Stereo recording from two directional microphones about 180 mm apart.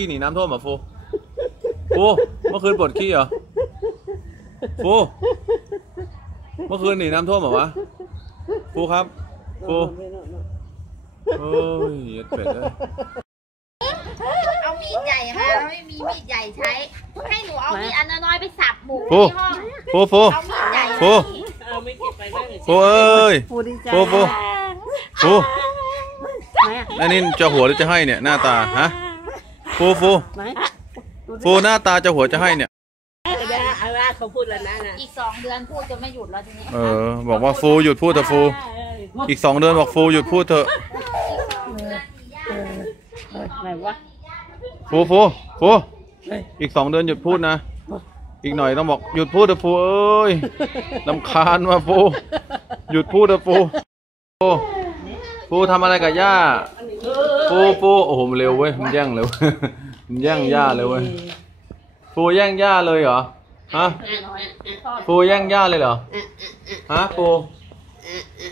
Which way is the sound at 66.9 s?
10° left (ahead or behind).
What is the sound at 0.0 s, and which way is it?
A man's voice, 25° right (ahead or behind).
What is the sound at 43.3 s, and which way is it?
Speech, 5° left (ahead or behind).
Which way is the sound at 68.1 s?
50° right (ahead or behind).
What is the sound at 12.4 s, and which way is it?
Speech, 20° left (ahead or behind).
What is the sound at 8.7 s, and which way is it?
Speech, 35° right (ahead or behind).